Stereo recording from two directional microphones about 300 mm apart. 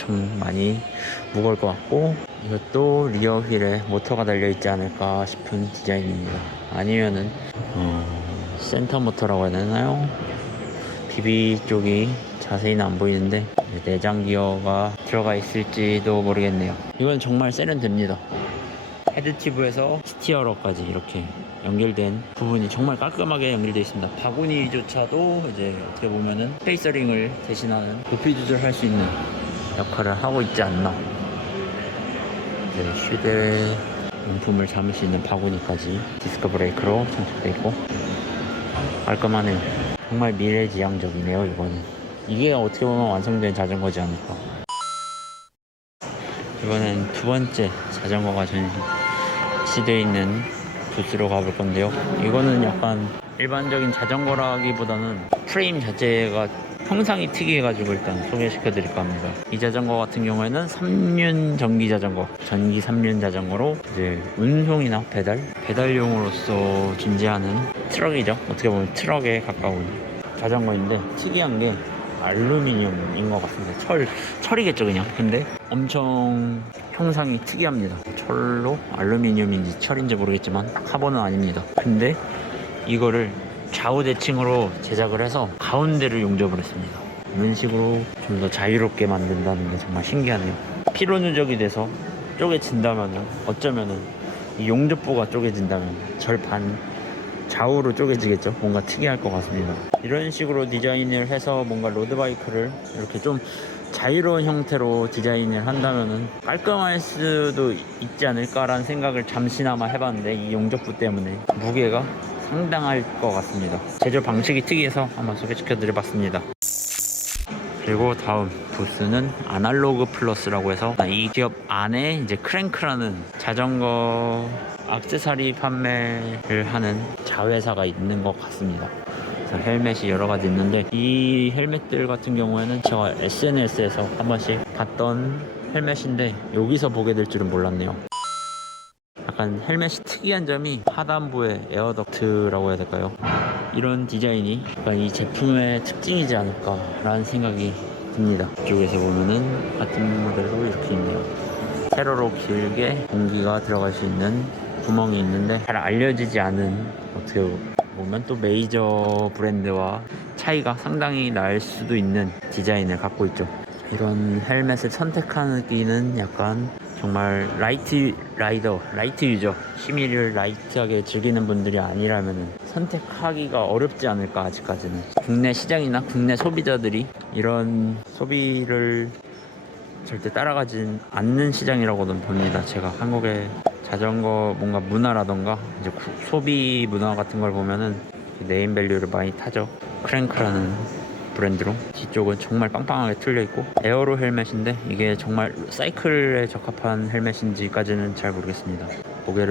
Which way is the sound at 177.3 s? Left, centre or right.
Centre.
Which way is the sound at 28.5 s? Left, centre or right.
Left.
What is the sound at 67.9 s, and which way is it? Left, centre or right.
Speech, centre.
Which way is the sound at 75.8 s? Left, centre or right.
Centre.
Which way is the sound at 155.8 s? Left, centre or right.
Centre.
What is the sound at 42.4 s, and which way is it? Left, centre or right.
Speech, centre.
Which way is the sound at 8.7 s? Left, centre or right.
Centre.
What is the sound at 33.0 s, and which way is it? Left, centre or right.
Speech, centre.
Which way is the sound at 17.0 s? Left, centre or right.
Left.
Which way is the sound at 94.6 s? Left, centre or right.
Centre.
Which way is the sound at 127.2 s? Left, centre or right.
Centre.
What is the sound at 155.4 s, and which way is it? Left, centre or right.
Speech, centre.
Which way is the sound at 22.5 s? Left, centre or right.
Left.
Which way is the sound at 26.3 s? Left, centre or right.
Left.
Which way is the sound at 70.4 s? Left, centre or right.
Centre.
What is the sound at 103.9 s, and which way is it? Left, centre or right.
Speech, centre.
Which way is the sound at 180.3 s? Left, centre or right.
Centre.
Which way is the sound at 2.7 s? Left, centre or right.
Centre.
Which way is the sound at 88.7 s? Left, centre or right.
Centre.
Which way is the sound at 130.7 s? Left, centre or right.
Left.